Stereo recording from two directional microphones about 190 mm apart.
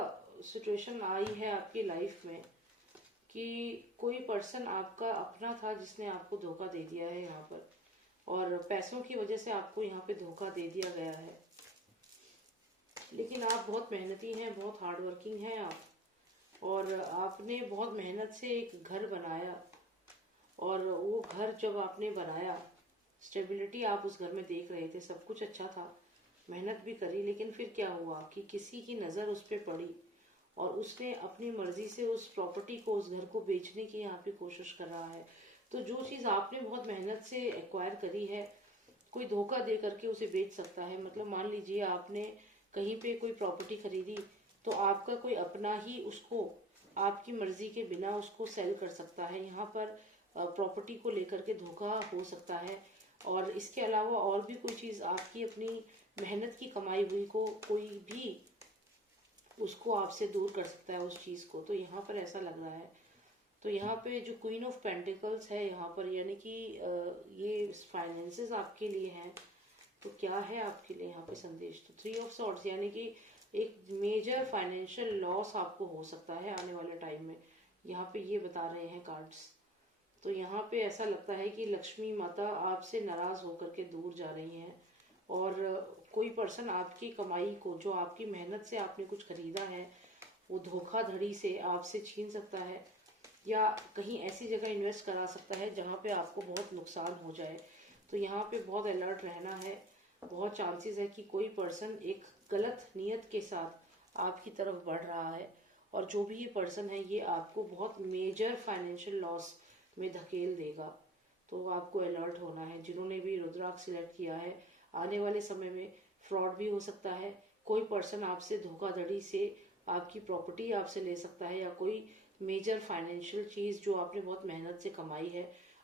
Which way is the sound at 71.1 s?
40° right (ahead or behind).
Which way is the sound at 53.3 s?
40° right (ahead or behind).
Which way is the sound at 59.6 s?
40° right (ahead or behind).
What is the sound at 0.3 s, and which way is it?
Speech, 40° right (ahead or behind).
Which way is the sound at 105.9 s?
45° right (ahead or behind).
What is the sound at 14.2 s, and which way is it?
Speech, 40° right (ahead or behind).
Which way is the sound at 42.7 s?
40° right (ahead or behind).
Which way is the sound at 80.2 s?
40° right (ahead or behind).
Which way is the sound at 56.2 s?
40° right (ahead or behind).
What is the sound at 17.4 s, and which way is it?
Speech, 40° right (ahead or behind).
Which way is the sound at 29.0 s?
40° right (ahead or behind).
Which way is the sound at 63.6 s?
40° right (ahead or behind).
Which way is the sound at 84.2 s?
40° right (ahead or behind).